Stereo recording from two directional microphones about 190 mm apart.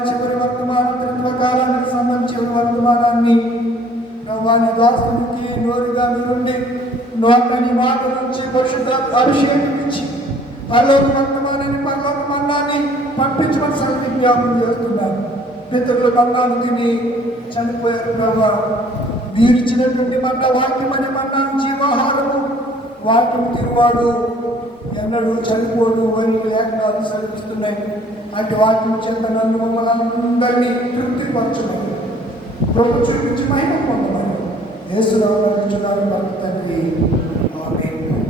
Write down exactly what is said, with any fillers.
చివరి వర్తమానం త్రిత్వ కాలానికి సంబంధించిన వర్తమానాన్ని వాని దాసునికి నోరుగా మీరుండి నోటని మాట నుంచి పరిశుద్ధ అభిషేకం ఇచ్చి పరలోక వర్తమానాన్ని పరలోక మన్నాన్ని పంపించమని విజ్ఞాపనం చేస్తున్నారు. పితరులు మన్నాను తిని చనిపోయారు ప్రభా. మీరు ఇచ్చినటువంటి మన్న వాక్యం అనే మన్నాను జీవాహారము, వాక్యం తిరువాడు ఎన్నడూ చనిపోడు అని లేఖనాలు సెలవిస్తున్నాయి. అటు వాక్యం చెంత నన్ను మమ్మల్ని అందరినీ తృప్తిపరచున్నాను. ప్రభు చూపించి మహిమ పొందమని యేసునామములో అడుగుచున్నాను తండ్రి. ఆమేన్.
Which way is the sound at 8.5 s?
25° left (ahead or behind).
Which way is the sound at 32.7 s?
25° left (ahead or behind).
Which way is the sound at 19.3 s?
25° left (ahead or behind).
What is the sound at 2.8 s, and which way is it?
Speech, 25° left (ahead or behind).